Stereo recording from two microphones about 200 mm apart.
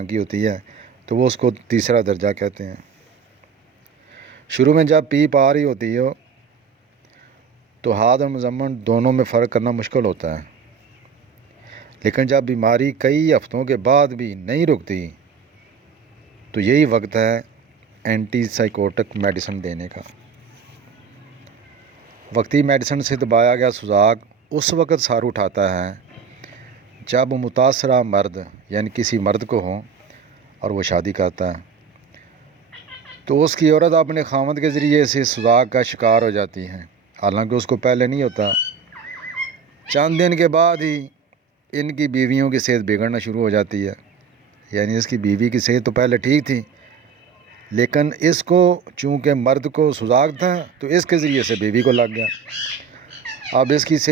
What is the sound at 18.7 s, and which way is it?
Speech, 65° right (ahead or behind).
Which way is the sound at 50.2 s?
40° right (ahead or behind).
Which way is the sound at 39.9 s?
40° right (ahead or behind).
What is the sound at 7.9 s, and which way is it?
Speech, 40° right (ahead or behind).